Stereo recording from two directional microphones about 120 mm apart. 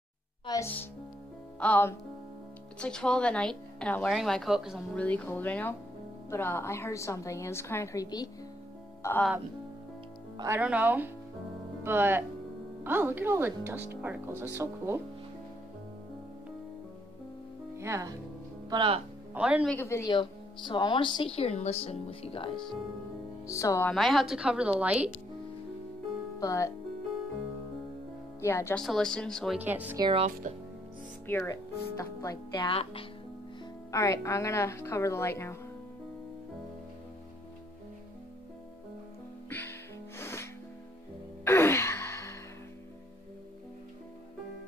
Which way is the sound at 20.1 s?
40° left (ahead or behind).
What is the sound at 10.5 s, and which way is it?
Speech, 15° right (ahead or behind).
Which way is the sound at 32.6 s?
45° left (ahead or behind).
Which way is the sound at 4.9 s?
10° left (ahead or behind).